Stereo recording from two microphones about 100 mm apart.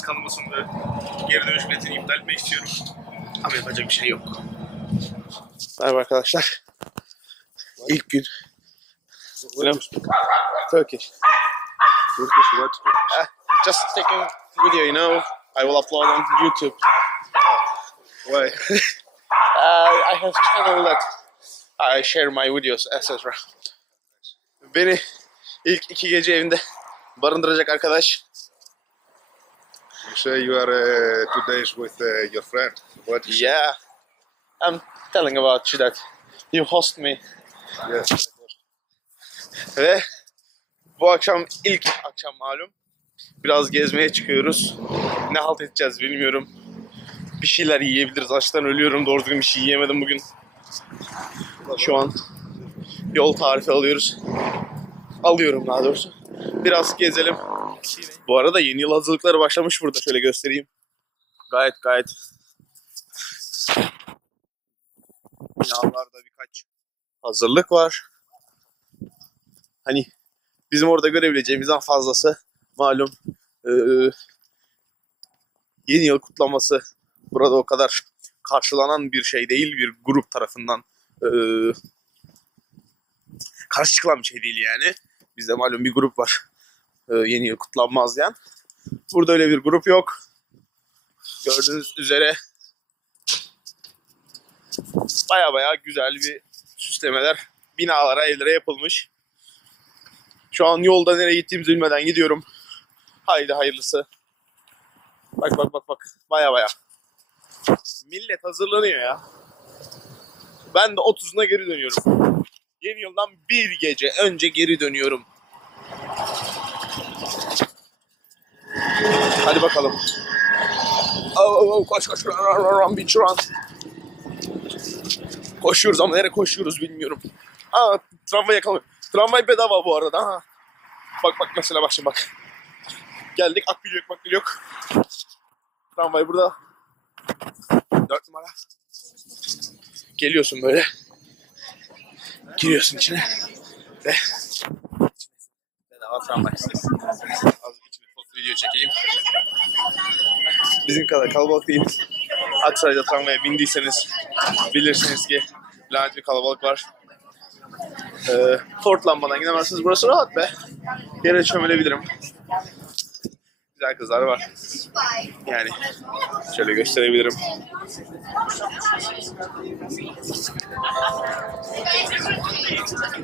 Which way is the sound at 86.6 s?
20° left (ahead or behind).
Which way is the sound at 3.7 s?
15° left (ahead or behind).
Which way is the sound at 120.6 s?
70° left (ahead or behind).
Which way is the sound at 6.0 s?
25° left (ahead or behind).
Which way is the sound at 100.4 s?
20° left (ahead or behind).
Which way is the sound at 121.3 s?
Centre (ahead or behind).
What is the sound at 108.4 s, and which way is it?
Speech, 60° left (ahead or behind).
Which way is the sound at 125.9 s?
15° left (ahead or behind).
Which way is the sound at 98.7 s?
25° left (ahead or behind).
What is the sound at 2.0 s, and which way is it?
Speech, 10° left (ahead or behind).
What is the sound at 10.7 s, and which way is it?
Speech, 20° left (ahead or behind).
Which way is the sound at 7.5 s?
25° left (ahead or behind).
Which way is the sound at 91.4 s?
5° right (ahead or behind).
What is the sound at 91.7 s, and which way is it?
Speech, 10° left (ahead or behind).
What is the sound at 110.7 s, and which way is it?
Speech, 55° left (ahead or behind).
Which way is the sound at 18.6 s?
5° left (ahead or behind).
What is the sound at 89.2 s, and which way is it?
Speech, 15° left (ahead or behind).